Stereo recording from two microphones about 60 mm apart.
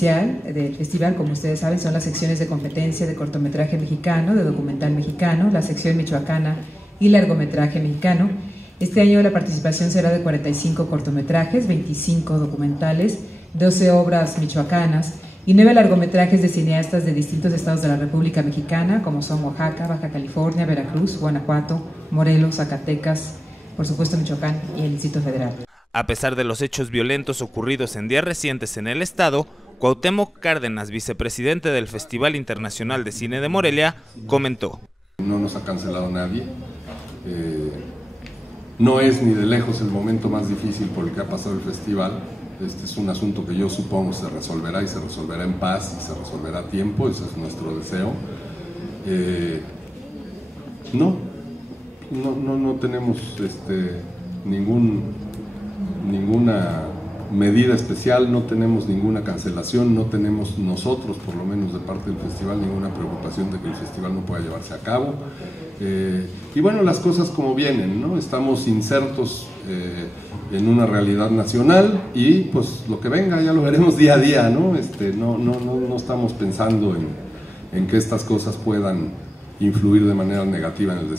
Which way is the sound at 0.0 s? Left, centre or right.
Left.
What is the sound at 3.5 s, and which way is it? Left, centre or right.
Speech, left.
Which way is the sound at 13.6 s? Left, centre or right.
Left.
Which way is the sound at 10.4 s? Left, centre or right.
Left.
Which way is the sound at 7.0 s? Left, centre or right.
Left.